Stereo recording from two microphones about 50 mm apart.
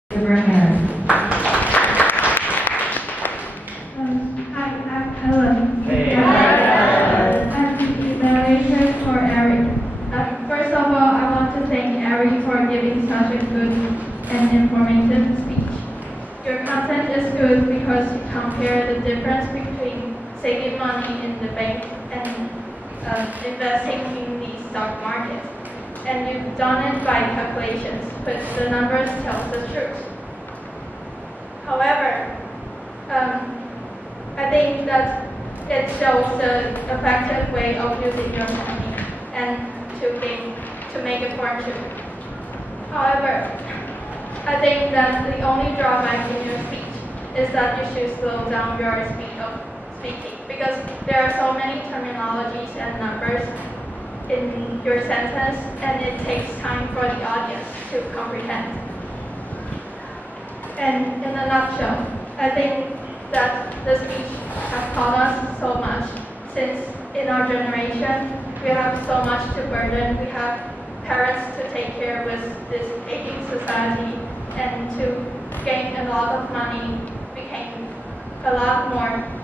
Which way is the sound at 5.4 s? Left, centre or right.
Left.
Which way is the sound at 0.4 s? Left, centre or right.
Left.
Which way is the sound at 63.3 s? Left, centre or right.
Left.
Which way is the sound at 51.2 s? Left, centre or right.
Left.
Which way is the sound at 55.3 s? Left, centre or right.
Left.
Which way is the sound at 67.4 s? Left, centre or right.
Left.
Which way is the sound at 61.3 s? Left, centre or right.
Left.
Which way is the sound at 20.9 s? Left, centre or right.
Left.